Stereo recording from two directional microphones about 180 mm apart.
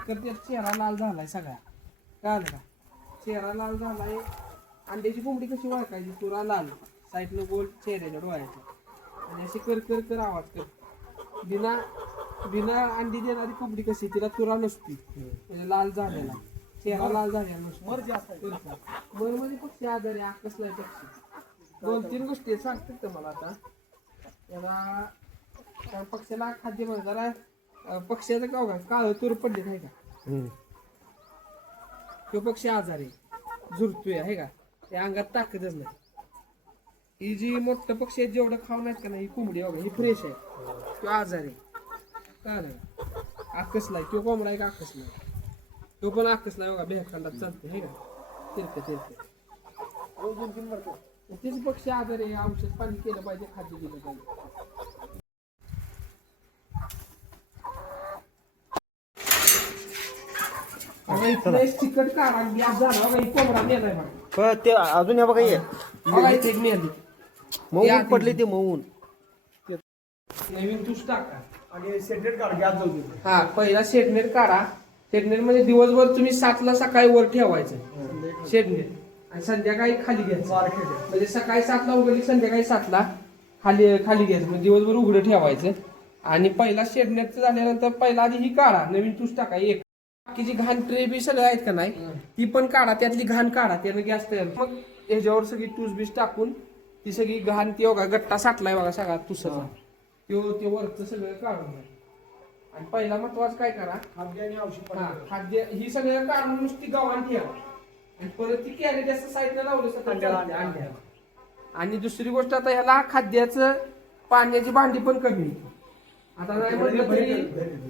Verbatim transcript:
तर त्यात चेहरा लाल झालाय सगळा, कळलं का? चेहरा लाल झालाय. अंड्याची कोंबडी कशी ओळखायची? पुरा लाल, साईडनं गोल चेहऱ्याच्या डोळ्याच्या, आणि अशी कर कर कर आवाज कर. बिना बिना अंडी देणारी कोंबडी कशी? तिला तुरा नसती, म्हणजे लाल झालेला चेहरा, लाल झालेला नसतो. मर जास्त मर म्हणजे पक्षी आजारी कसलाय पक्षी. दोन तीन गोष्टी सांगतात तर मला आता. त्याला पक्ष्याला खाद्य म्हणा, जरा पक्ष्याचं गाव का काळ तूर पडले आहे का? तो पक्षी आजारी झुरतोय आहे का? त्या अंगात ताकदच नाही. ही जी मोठं पक्षी आहेत जेवढं खाऊन आहेत का नाही, ही कोंबडी बघा, ही फ्रेश आहे. तो आजारी काय आकसलाय, तो कोंबडा आहे का आकसलाय, तो पण आकसलाय बघा, बेखंडात चालते आहे का? तिरकं तिरकं तेच पक्षी आजारी आहे. औषध पाणी केलं पाहिजे, खाद्य दिलं पाहिजे. चिकट काढा झाला बघा, ही कोंबडा मेलाय बघा. ते अजून या बघा, एक मेली मऊन पडली, ते मऊन नवीन तुष टाका आणि शेडनेट काढा. हा, पहिला शेडनेट काढा. शेडनेट मध्ये दिवसभर तुम्ही सातला सकाळी वर ठेवायचं शेडनेट, आणि संध्याकाळी खाली घ्यायचं. म्हणजे सकाळी सातला उघडली, संध्याकाळी सातला खाली खाली घ्यायचं, म्हणजे दिवसभर उघडं ठेवायचं. आणि पहिला शेडनेटचं झाल्यानंतर पहिला आधी ही काढा, नवीन तुष टाका. एक बाकीची घाण ट्रे बी सगळं आहेत का नाही, ती पण काढा, त्यातली घाण काढा, त्यानं गॅस तयार. मग ह्याच्यावर सगळी तुस बीस टाकून ती सगळी घाण, ती बघा गट्टा साठलाय बघा सगळा तुसाचा, तो ते वरचं सगळं काढून घ्या. आणि पहिला महत्वाचं काय करा, खाद्य आणि औषध. खाद्य ही सगळं काढून नुसती गव्हाण ठेवा, आणि परत ती कॅरेट असं साईडला लावली. आणि दुसरी गोष्ट, आता ह्याला खाद्याचं पाण्याची भांडी पण कमी. आता नाही म्हटलं तरी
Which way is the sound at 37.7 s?
65° left (ahead or behind).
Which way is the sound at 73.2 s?
15° right (ahead or behind).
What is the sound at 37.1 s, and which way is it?
Speech, 50° left (ahead or behind).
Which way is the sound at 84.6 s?
30° left (ahead or behind).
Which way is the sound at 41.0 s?
Centre (ahead or behind).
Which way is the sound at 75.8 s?
15° right (ahead or behind).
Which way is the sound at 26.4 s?
15° left (ahead or behind).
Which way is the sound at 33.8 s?
40° left (ahead or behind).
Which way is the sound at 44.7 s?
25° left (ahead or behind).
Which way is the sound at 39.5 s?
25° left (ahead or behind).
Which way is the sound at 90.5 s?
30° left (ahead or behind).